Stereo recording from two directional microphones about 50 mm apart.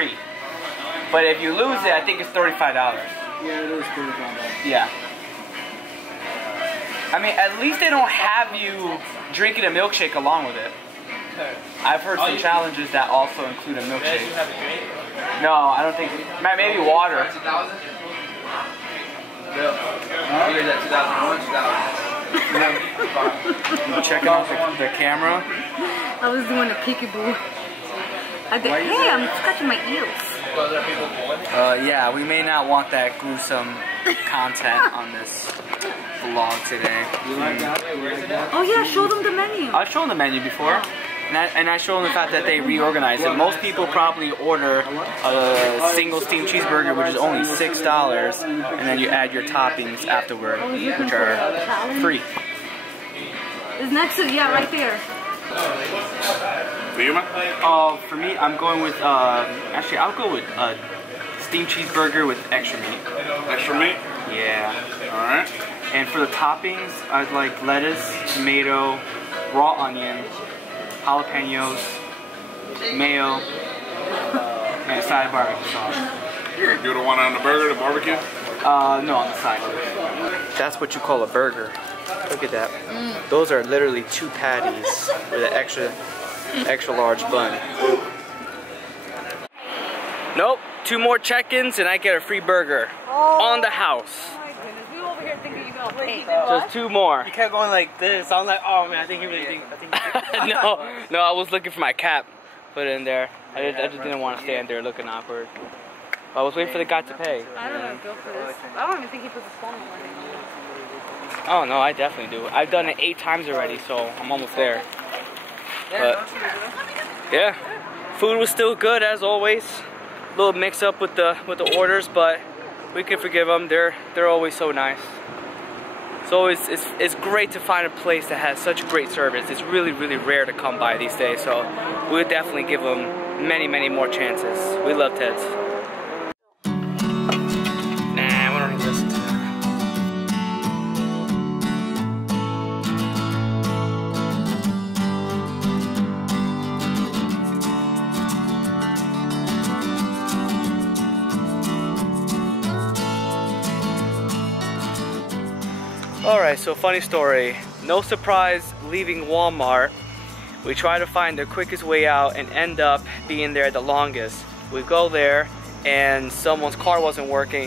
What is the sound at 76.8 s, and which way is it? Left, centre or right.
Speech, centre.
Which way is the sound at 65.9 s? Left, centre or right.
Right.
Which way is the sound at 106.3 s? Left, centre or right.
Centre.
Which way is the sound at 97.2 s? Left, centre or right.
Left.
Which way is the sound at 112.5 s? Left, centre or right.
Centre.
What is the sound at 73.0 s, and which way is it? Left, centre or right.
Speech, right.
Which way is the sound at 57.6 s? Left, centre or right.
Right.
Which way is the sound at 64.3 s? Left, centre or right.
Right.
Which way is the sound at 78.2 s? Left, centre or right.
Right.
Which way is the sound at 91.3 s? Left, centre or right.
Centre.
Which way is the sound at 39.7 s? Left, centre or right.
Right.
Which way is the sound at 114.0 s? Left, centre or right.
Left.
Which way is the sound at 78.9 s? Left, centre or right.
Right.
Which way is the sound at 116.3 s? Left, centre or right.
Right.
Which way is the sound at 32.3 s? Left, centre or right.
Right.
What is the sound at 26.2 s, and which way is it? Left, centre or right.
A man's voice, left.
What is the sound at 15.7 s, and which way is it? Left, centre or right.
A man's voice, right.